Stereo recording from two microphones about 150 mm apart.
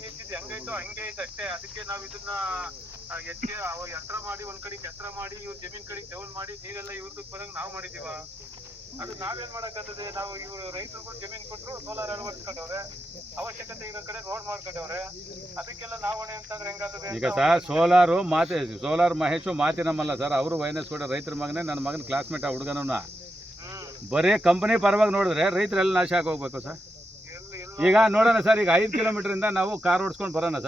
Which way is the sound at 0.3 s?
15° right (ahead or behind).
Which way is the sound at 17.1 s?
5° right (ahead or behind).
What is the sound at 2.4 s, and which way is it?
Speech, 10° right (ahead or behind).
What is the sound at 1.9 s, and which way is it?
Speech, 20° right (ahead or behind).